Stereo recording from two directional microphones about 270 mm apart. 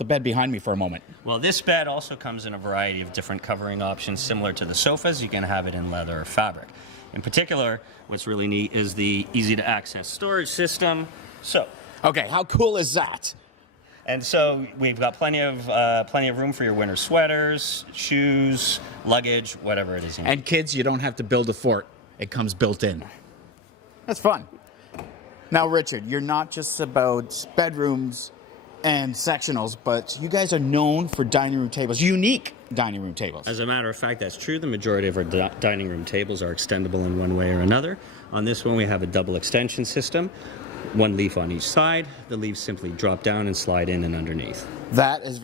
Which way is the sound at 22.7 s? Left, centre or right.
Right.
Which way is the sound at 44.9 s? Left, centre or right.
Centre.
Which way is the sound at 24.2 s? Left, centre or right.
Centre.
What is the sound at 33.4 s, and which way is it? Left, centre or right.
A man's voice, right.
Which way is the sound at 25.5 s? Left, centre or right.
Centre.